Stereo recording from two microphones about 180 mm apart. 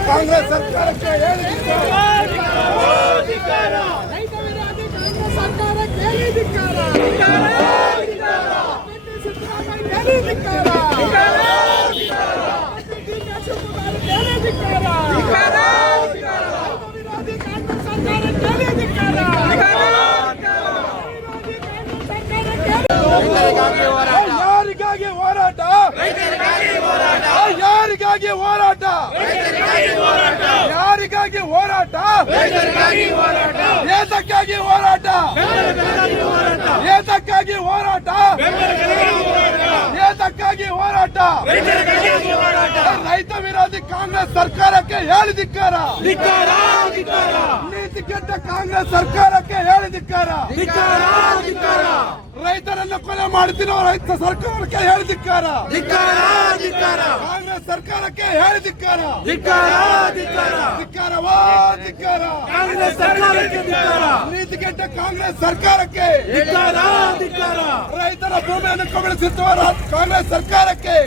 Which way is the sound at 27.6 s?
25° left (ahead or behind).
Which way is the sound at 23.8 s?
30° left (ahead or behind).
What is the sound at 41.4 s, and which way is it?
A man's voice, 50° right (ahead or behind).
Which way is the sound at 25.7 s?
30° left (ahead or behind).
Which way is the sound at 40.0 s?
5° right (ahead or behind).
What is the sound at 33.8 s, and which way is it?
Speech, 5° right (ahead or behind).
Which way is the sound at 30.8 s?
10° left (ahead or behind).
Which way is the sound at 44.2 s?
5° right (ahead or behind).